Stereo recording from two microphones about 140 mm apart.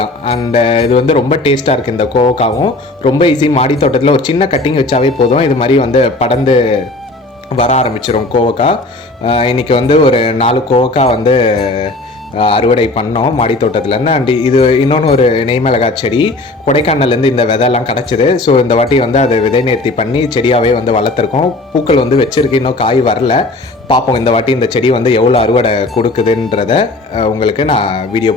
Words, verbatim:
அந்த இது வந்து ரொம்ப டேஸ்ட்டாக இருக்குது. இந்த கோவக்காவும் ரொம்ப ஈஸி. மாடி தோட்டத்தில் ஒரு சின்ன கட்டிங் வச்சாவே போதும், இது மாதிரி வந்து படர்ந்து வர ஆரம்பிச்சிடும் கோவக்காய். இன்றைக்கி வந்து ஒரு நாலு கோவக்காய் வந்து அறுவடை பண்ணோம் மாடி தோட்டத்துலேருந்து. அண்ட் இது இன்னொன்று ஒரு நெய் மிளகாய் செடி கொடைக்கானல்லேருந்து இந்த விதையெல்லாம் கிடச்சிது. ஸோ இந்த வாட்டி வந்து அதை விதை நேர்த்தி பண்ணி செடியாகவே வந்து வளர்த்துருக்கோம். பூக்கள் வந்து வச்சுருக்கு, இன்னும் காய் வரல. பார்ப்போம் இந்த வாட்டி இந்த செடி வந்து எவ்வளோ அறுவடை கொடுக்குதுன்றத உங்களுக்கு நான் வீடியோ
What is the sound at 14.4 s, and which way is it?
A man's voice, 40° left (ahead or behind).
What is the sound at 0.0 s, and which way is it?
Speech, 45° left (ahead or behind).